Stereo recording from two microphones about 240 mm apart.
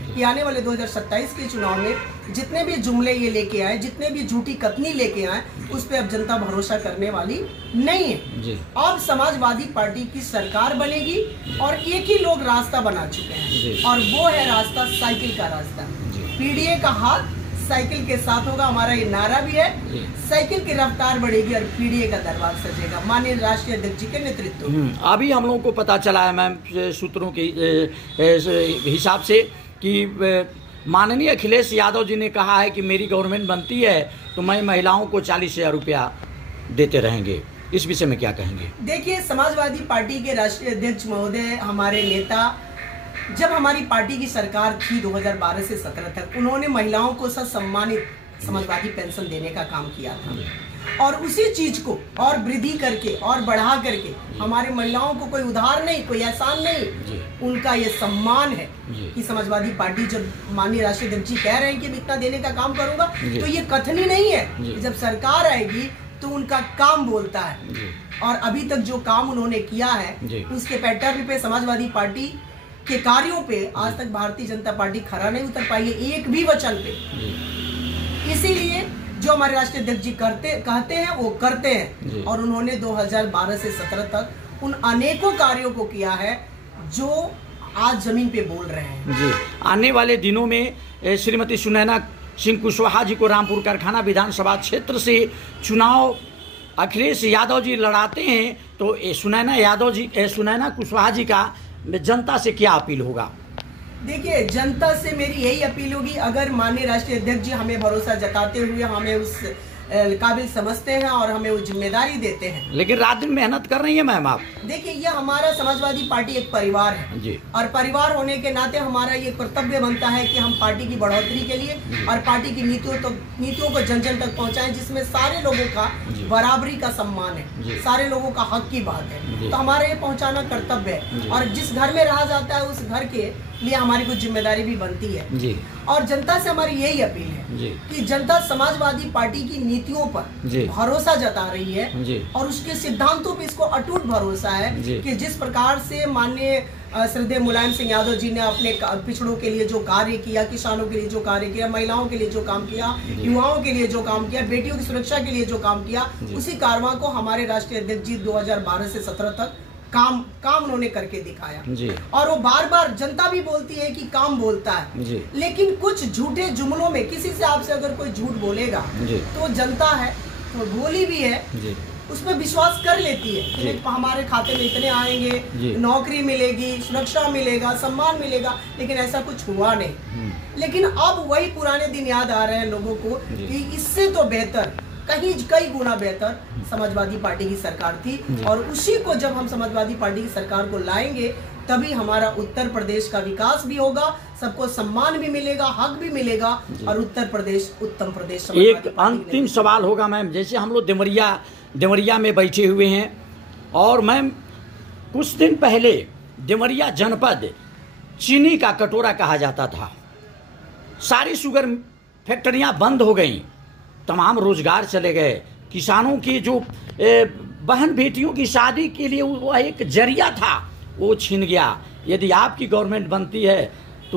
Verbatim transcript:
कि आने वाले दो हज़ार सत्ताईस के चुनाव में जितने भी जुमले ये लेके आए, जितने भी झूठी कथनी लेके आए, उस पर अब जनता भरोसा करने वाली नहीं है जी। अब समाजवादी पार्टी की सरकार बनेगी और एक ही लोग रास्ता बना चुके हैं और वो है रास्ता साइकिल का रास्ता। पीडीए का हाथ साइकिल के साथ होगा, हमारा ये नारा भी है। साइकिल की रफ्तार बढ़ेगी और पीडीए का दरबार सजेगा माननीय राष्ट्रीय अध्यक्ष जी के नेतृत्व में। अभी हम लोगों को पता चला है मैम सूत्रों के हिसाब से कि माननीय अखिलेश यादव जी ने कहा है कि मेरी गवर्नमेंट बनती है तो मैं महिलाओं को चालीस हजार रुपया देते रहेंगे। इस विषय में क्या कहेंगे? देखिए, समाजवादी पार्टी के राष्ट्रीय अध्यक्ष महोदय, हमारे नेता, जब हमारी पार्टी की सरकार थी दो हज़ार बारह से सत्रह तक, उन्होंने महिलाओं को सम्मानित समाजवादी पेंशन देने का काम किया था और उसी चीज को और वृद्धि करके और बढ़ा करके हमारे महिलाओं को कोई उधार नहीं, कोई एहसान नहीं, उनका ये सम्मान है कि समाजवादी पार्टी जब माननीय राष्ट्रीय अध्यक्ष जी कह रहे हैं कि मैं इतना देने का काम करूंगा तो ये कथनी नहीं है। जब सरकार आएगी तो उनका काम बोलता है और अभी तक जो काम उन्होंने किया है उसके पैटर्न पे समाजवादी पार्टी के कार्यों पे आज तक भारतीय जनता पार्टी खरा नहीं उतर पाई है एक भी वचन पे। इसीलिए जो हमारे राष्ट्रीय अध्यक्ष जी करते कहते हैं वो करते हैं और उन्होंने दो हज़ार बारह से सत्रह तक उन अनेकों कार्यों को किया है जो आज जमीन पे बोल रहे हैं जी। आने वाले दिनों में श्रीमती सुनैना सिंह कुशवाहा जी को रामपुर कारखाना विधानसभा क्षेत्र से चुनाव अखिलेश यादव जी लड़ाते हैं तो सुनैना यादव जी सुनैना कुशवाहा जी का जनता से क्या अपील होगा? देखिए, जनता से मेरी यही अपील होगी, अगर माननीय राष्ट्रीय अध्यक्ष जी हमें भरोसा जताते हुए हमें उस काबिल समझते हैं और हमें वो जिम्मेदारी देते हैं, लेकिन रात दिन मेहनत कर रही है मैम आप। देखिए, ये हमारा समाजवादी पार्टी एक परिवार है जी और परिवार होने के नाते हमारा ये कर्तव्य बनता है कि हम पार्टी की बढ़ोतरी के लिए और पार्टी की नीतियों तो नीतियों को जन जन तक पहुंचाएं जिसमें सारे लोगों का बराबरी का सम्मान है, सारे लोगों का हक की बात है, तो हमारा ये पहुँचाना कर्तव्य है और जिस घर में रहा जाता है उस घर के लिए हमारी कुछ जिम्मेदारी भी बनती है जी। और जनता से हमारी यही अपील है जी कि जनता समाजवादी पार्टी की नीतियों पर भरोसा जता रही है जी और उसके सिद्धांतों पे इसको अटूट भरोसा है कि जिस प्रकार से माननीय श्रद्धेय मुलायम सिंह यादव जी ने अपने पिछड़ों के लिए जो कार्य किया, किसानों के लिए जो कार्य किया, महिलाओं के लिए जो काम किया, युवाओं के लिए जो काम किया, बेटियों की सुरक्षा के लिए जो काम किया, उसी कारवां को हमारे राष्ट्रीय अध्यक्ष जी दो हज़ार बारह से सत्रह तक काम काम उन्होंने करके दिखाया जी। और वो बार बार जनता भी बोलती है कि काम बोलता है जी। लेकिन कुछ झूठे जुमलों में किसी से आपसे अगर कोई झूठ बोलेगा तो जनता है तो बोली भी है जी। उसमें विश्वास कर लेती है कि हमारे खाते में इतने आएंगे, नौकरी मिलेगी, सुरक्षा मिलेगा, सम्मान मिलेगा, लेकिन ऐसा कुछ हुआ नहीं। लेकिन अब वही पुराने दिन याद आ रहे हैं लोगों को कि इससे तो बेहतर, कहीं कई गुना बेहतर समाजवादी पार्टी की सरकार थी और उसी को जब हम समाजवादी पार्टी की सरकार को लाएंगे तभी हमारा उत्तर प्रदेश का विकास भी होगा, सबको सम्मान भी मिलेगा, हक भी मिलेगा और उत्तर प्रदेश उत्तम प्रदेश। एक अंतिम सवाल होगा मैम, जैसे हम लोग देवरिया देवरिया में बैठे हुए हैं और मैम कुछ दिन पहले देवरिया जनपद चीनी का कटोरा कहा जाता था, सारी शुगर फैक्ट्रियां बंद हो गईं, तमाम रोजगार चले गए, किसानों की जो ए, बहन बेटियों की शादी के लिए वो एक जरिया था वो छीन गया। यदि आपकी गवर्नमेंट बनती है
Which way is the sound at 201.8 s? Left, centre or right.
Right.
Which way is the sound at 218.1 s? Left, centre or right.
Centre.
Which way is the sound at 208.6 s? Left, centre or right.
Centre.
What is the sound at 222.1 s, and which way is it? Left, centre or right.
A man's voice, right.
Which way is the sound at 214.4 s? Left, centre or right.
Centre.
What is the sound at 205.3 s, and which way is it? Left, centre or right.
A man's voice, right.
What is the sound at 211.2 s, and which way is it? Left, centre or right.
Speech, centre.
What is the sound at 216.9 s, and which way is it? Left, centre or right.
Music, right.